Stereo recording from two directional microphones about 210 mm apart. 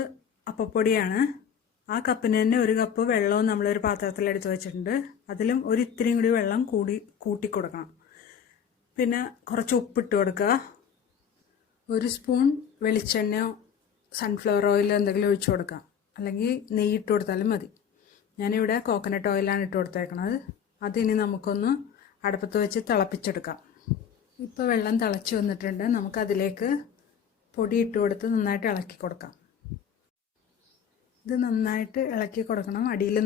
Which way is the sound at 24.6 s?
45° left (ahead or behind).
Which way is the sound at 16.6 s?
45° left (ahead or behind).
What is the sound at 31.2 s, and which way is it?
A woman's voice, 45° left (ahead or behind).